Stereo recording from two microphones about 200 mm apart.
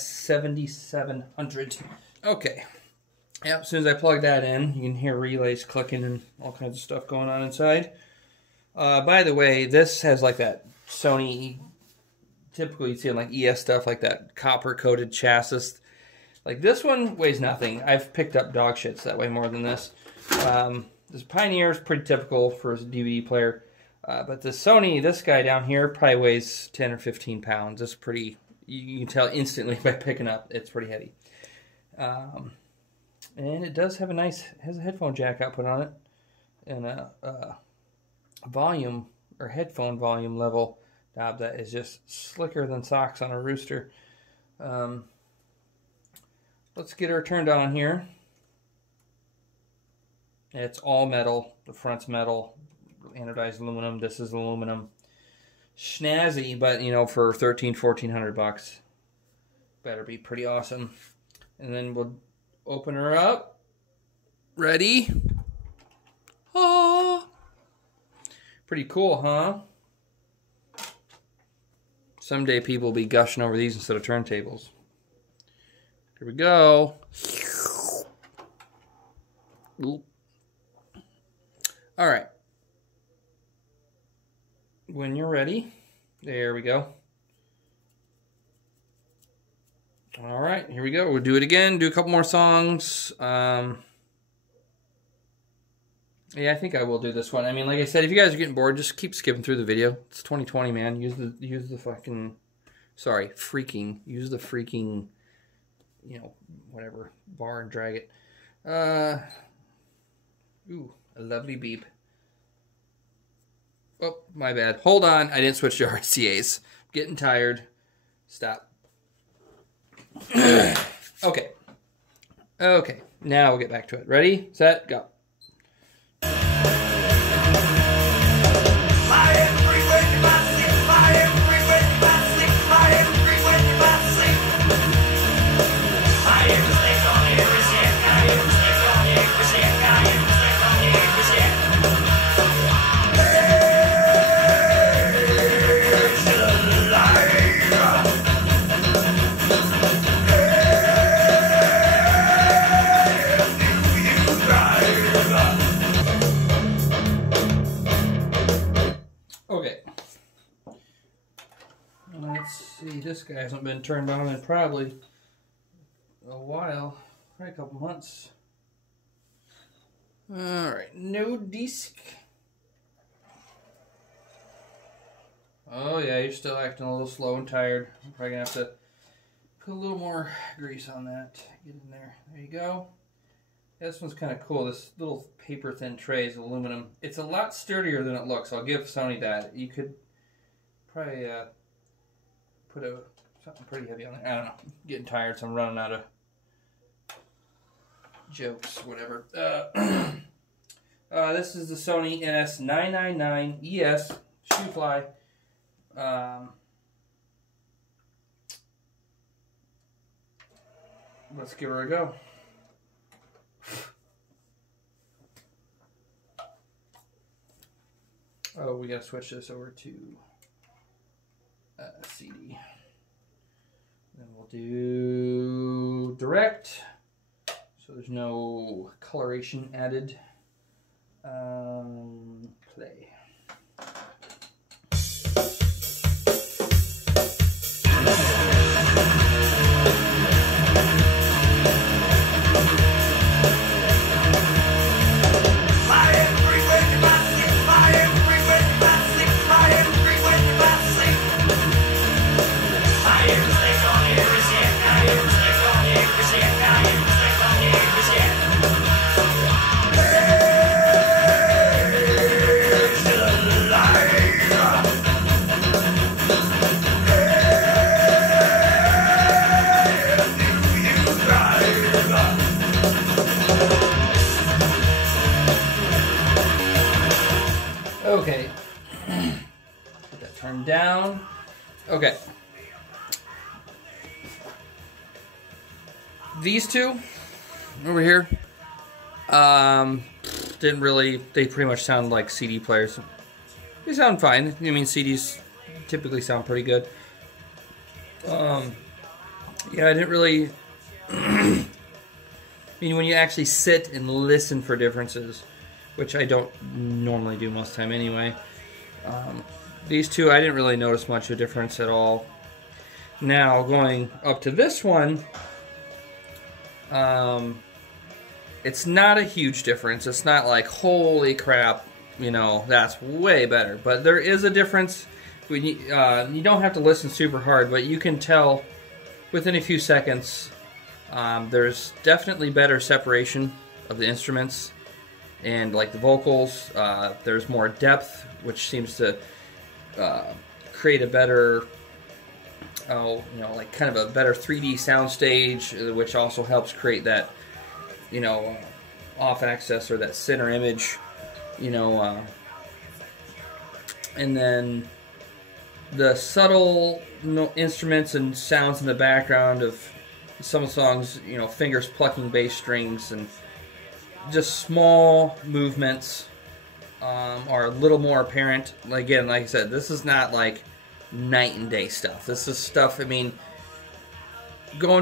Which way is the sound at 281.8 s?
60° left (ahead or behind).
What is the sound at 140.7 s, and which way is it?
Music, 30° right (ahead or behind).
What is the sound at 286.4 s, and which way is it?
Speech, 55° left (ahead or behind).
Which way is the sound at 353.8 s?
60° left (ahead or behind).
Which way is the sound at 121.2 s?
50° left (ahead or behind).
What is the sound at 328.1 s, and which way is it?
Speech, 60° left (ahead or behind).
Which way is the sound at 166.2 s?
50° left (ahead or behind).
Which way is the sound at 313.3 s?
60° left (ahead or behind).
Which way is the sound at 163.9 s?
55° left (ahead or behind).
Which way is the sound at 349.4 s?
60° left (ahead or behind).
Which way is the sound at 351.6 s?
55° left (ahead or behind).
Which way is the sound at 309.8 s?
60° left (ahead or behind).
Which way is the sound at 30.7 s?
55° left (ahead or behind).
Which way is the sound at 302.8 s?
60° left (ahead or behind).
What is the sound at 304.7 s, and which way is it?
Speech, 60° left (ahead or behind).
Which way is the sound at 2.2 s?
60° left (ahead or behind).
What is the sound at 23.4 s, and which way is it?
Speech, 50° left (ahead or behind).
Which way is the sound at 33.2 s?
50° left (ahead or behind).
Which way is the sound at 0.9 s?
30° left (ahead or behind).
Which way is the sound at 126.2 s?
30° right (ahead or behind).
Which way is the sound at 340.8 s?
60° left (ahead or behind).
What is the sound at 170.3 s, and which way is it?
Speech, 50° left (ahead or behind).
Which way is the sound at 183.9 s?
40° left (ahead or behind).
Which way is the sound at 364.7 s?
65° left (ahead or behind).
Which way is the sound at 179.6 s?
45° left (ahead or behind).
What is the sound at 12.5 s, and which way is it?
Speech, 45° left (ahead or behind).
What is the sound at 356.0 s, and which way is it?
Speech, 65° left (ahead or behind).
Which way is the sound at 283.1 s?
60° left (ahead or behind).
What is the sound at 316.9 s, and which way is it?
Speech, 60° left (ahead or behind).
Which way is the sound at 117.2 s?
50° left (ahead or behind).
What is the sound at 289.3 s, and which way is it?
Speech, 55° left (ahead or behind).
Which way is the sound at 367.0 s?
60° left (ahead or behind).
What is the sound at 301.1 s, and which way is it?
Music, 60° left (ahead or behind).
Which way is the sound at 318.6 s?
60° left (ahead or behind).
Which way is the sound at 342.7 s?
60° left (ahead or behind).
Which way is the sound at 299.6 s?
60° left (ahead or behind).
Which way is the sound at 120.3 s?
60° left (ahead or behind).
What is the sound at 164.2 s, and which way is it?
Speech, 60° left (ahead or behind).